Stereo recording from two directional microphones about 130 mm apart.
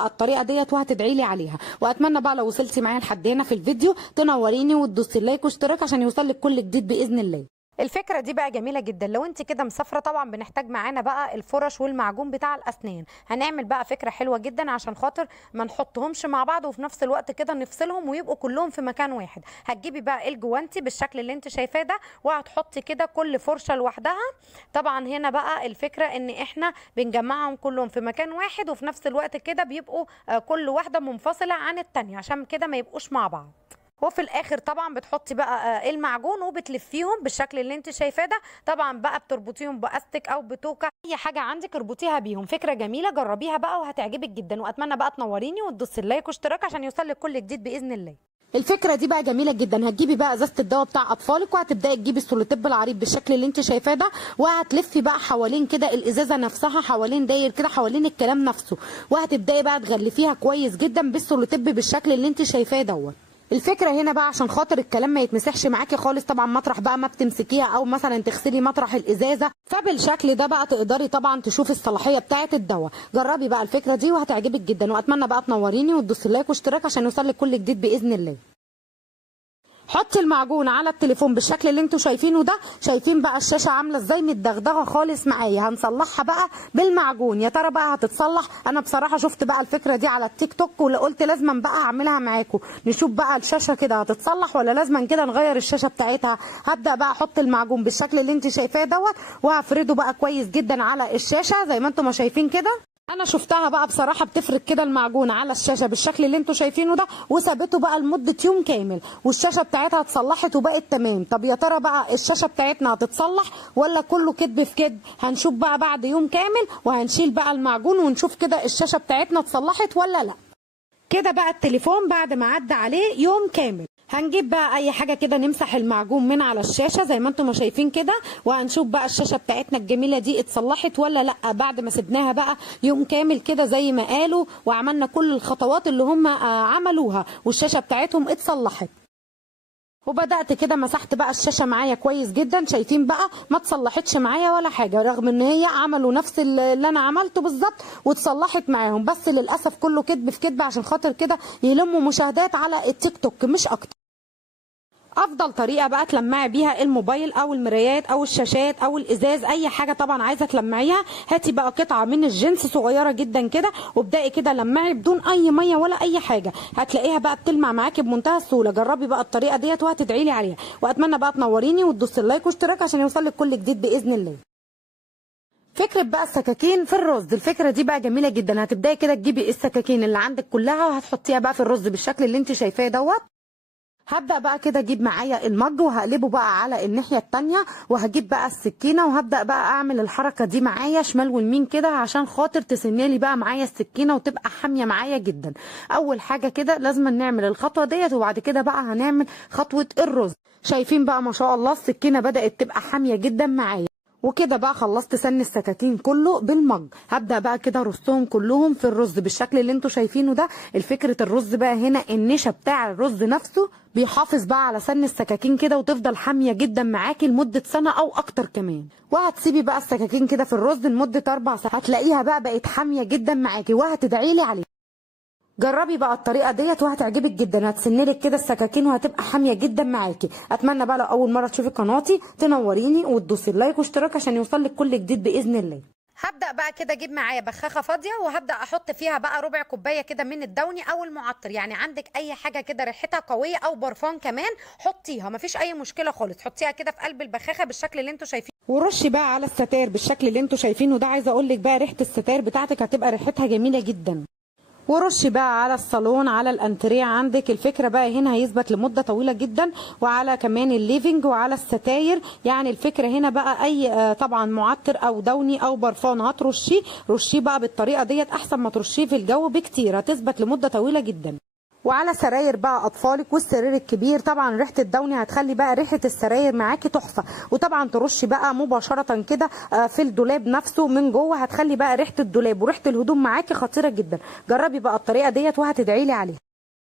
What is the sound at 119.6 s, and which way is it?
Speech, 30° right (ahead or behind).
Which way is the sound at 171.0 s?
35° right (ahead or behind).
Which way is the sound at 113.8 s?
30° right (ahead or behind).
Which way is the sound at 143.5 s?
40° right (ahead or behind).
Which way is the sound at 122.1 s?
70° right (ahead or behind).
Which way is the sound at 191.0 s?
10° right (ahead or behind).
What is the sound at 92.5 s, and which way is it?
Speech, 10° right (ahead or behind).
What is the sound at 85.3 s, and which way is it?
A woman's voice, 30° right (ahead or behind).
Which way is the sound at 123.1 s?
50° right (ahead or behind).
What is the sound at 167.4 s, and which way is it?
A woman's voice, 40° right (ahead or behind).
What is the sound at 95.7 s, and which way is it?
Speech, 30° right (ahead or behind).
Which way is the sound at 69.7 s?
45° right (ahead or behind).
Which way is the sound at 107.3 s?
25° right (ahead or behind).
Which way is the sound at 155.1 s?
35° right (ahead or behind).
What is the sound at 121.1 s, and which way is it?
A woman's voice, 65° right (ahead or behind).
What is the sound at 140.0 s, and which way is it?
Speech, 40° right (ahead or behind).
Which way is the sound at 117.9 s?
20° right (ahead or behind).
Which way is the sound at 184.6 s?
25° right (ahead or behind).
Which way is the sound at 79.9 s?
40° right (ahead or behind).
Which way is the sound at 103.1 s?
35° right (ahead or behind).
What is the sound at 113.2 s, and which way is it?
Speech, 45° right (ahead or behind).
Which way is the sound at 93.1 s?
25° right (ahead or behind).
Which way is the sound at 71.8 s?
40° right (ahead or behind).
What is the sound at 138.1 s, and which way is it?
Speech, 30° right (ahead or behind).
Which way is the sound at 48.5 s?
35° right (ahead or behind).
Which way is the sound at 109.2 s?
25° right (ahead or behind).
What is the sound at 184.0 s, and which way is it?
Speech, 40° right (ahead or behind).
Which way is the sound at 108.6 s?
45° right (ahead or behind).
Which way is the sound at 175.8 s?
35° right (ahead or behind).